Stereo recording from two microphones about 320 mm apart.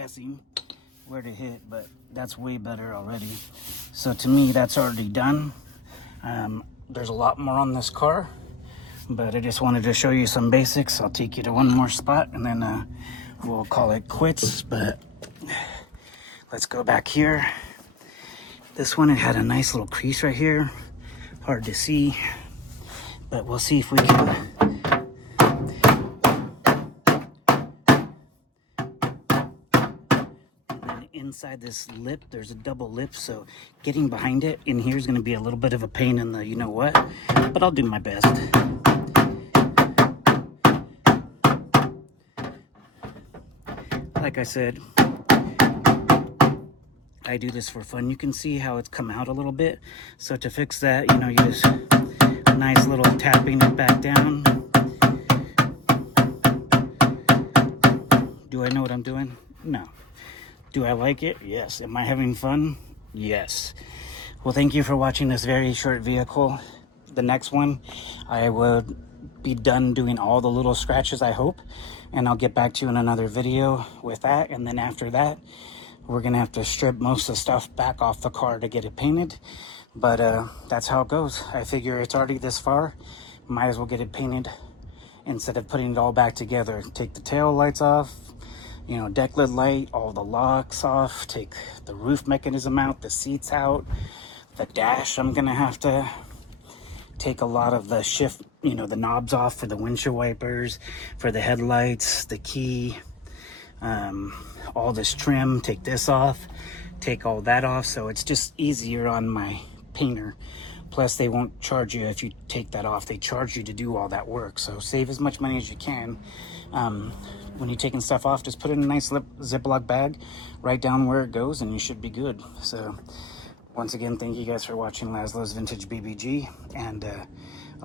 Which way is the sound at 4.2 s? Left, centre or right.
Centre.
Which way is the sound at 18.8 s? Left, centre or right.
Centre.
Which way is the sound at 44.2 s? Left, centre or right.
Left.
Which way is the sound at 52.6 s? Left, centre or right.
Centre.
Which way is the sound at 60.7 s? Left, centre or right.
Centre.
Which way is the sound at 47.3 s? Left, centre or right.
Centre.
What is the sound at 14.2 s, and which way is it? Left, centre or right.
Speech, centre.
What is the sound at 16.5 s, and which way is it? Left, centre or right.
Speech, centre.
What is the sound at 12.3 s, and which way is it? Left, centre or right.
Speech, centre.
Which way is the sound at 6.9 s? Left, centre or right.
Centre.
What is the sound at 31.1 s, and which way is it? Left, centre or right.
Speech, centre.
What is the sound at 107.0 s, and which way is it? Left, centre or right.
Speech, centre.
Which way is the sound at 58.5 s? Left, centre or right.
Centre.